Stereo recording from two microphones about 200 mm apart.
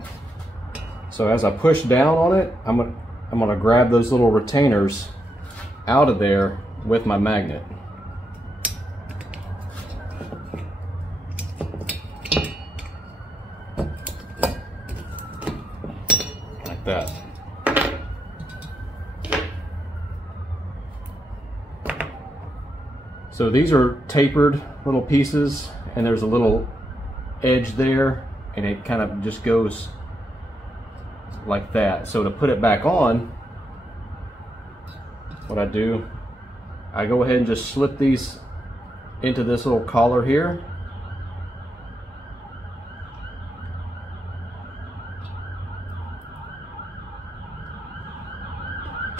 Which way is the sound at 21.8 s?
5° right (ahead or behind).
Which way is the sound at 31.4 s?
10° left (ahead or behind).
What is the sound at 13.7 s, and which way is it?
Emergency vehicle, 5° right (ahead or behind).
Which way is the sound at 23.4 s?
15° left (ahead or behind).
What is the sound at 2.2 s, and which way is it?
Speech, 15° left (ahead or behind).